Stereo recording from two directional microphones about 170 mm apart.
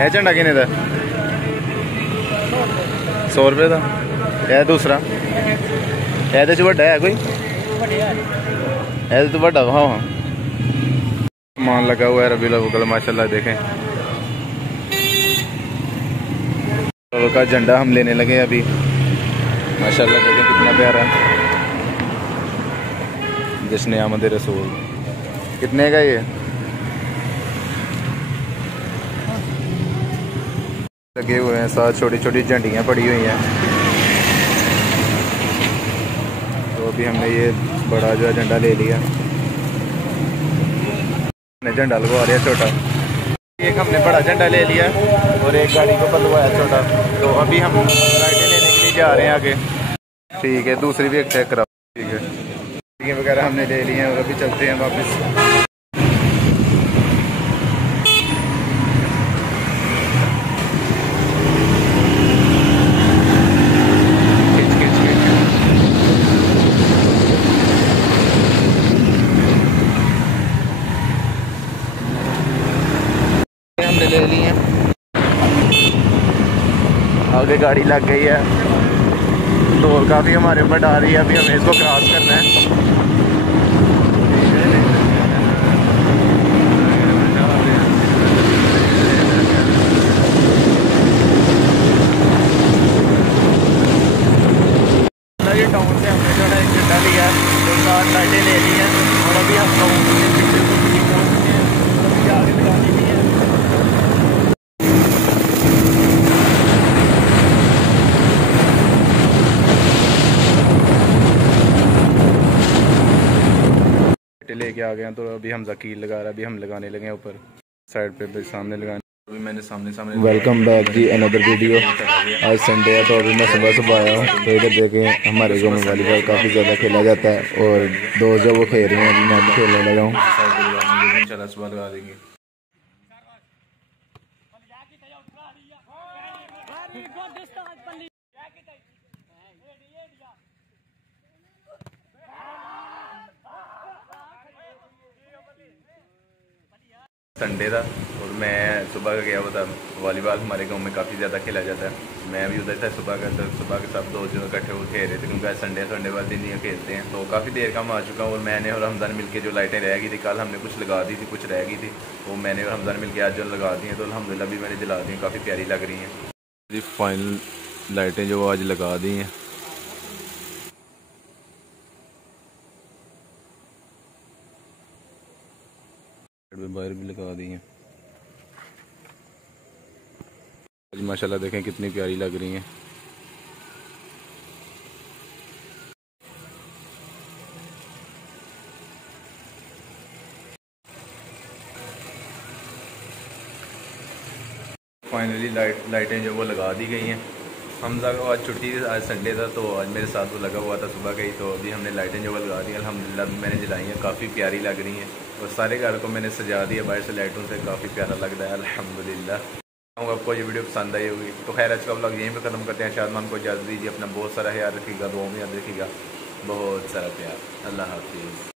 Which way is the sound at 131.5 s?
5° left (ahead or behind).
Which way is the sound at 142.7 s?
15° right (ahead or behind).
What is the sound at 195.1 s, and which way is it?
Speech, centre (ahead or behind).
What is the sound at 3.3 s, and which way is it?
Speech, 10° left (ahead or behind).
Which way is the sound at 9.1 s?
15° left (ahead or behind).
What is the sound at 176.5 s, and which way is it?
A man's voice, 35° left (ahead or behind).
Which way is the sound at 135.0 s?
35° right (ahead or behind).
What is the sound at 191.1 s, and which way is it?
Vehicle, centre (ahead or behind).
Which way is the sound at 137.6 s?
45° right (ahead or behind).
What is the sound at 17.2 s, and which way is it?
Speech, 10° left (ahead or behind).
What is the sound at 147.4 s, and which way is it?
Speech, 5° left (ahead or behind).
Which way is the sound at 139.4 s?
35° right (ahead or behind).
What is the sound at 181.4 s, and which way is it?
Speech, centre (ahead or behind).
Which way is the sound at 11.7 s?
10° left (ahead or behind).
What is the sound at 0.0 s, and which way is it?
Speech, 10° left (ahead or behind).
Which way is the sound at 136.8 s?
30° right (ahead or behind).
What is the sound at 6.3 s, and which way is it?
Speech, 15° left (ahead or behind).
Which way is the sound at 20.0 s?
25° left (ahead or behind).